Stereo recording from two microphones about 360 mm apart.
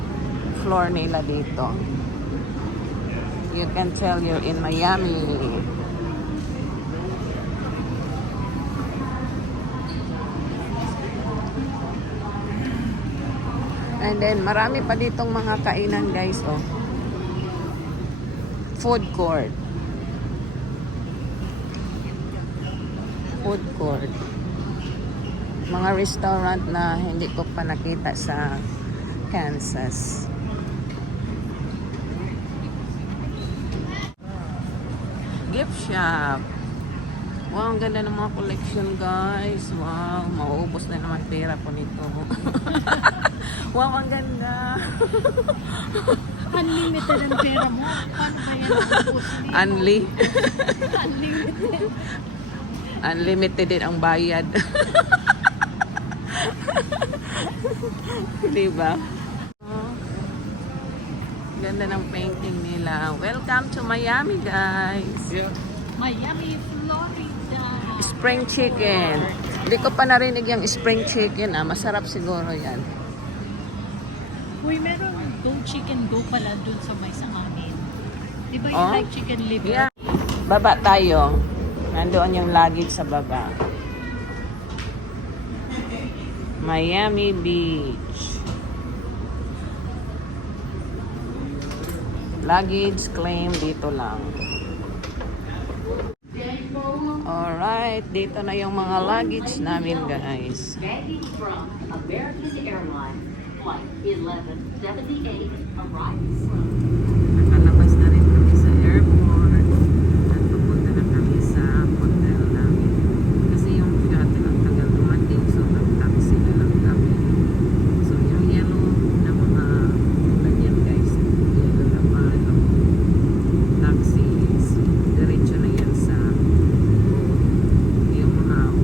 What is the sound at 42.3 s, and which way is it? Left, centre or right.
Speech, centre.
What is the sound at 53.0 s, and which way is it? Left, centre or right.
Speech, centre.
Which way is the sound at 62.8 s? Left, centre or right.
Centre.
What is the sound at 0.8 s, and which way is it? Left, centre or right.
Speech, centre.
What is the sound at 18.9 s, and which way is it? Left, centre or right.
Speech, centre.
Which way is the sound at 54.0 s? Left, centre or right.
Centre.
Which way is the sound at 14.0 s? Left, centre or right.
Centre.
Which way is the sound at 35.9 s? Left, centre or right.
Centre.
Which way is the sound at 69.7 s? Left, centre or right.
Centre.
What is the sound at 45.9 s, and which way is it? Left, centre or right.
Speech, centre.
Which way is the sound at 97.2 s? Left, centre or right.
Centre.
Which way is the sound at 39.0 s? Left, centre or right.
Centre.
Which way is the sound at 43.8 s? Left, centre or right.
Centre.